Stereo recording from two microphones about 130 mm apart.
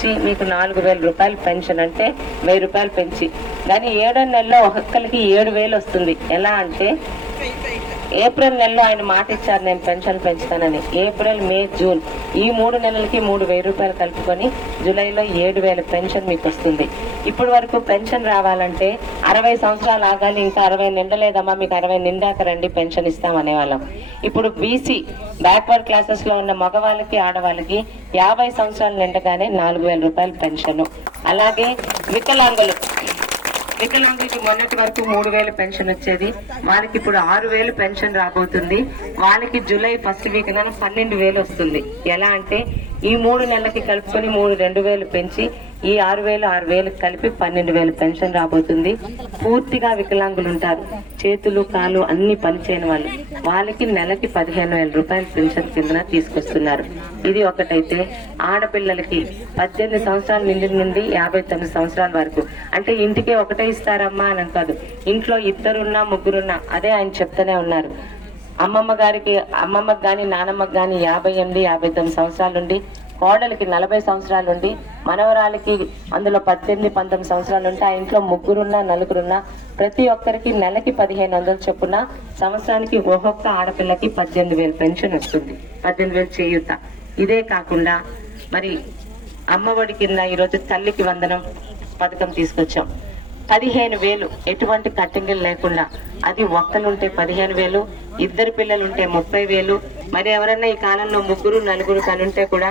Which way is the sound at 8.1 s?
45° right (ahead or behind).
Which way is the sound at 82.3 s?
45° right (ahead or behind).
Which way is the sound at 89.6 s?
90° right.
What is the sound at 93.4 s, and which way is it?
A woman's voice, 70° right (ahead or behind).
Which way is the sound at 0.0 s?
35° right (ahead or behind).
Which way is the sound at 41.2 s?
90° right.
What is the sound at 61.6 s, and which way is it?
Speech, 25° right (ahead or behind).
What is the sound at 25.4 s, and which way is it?
Speech, 45° right (ahead or behind).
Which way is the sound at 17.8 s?
40° right (ahead or behind).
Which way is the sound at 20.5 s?
45° right (ahead or behind).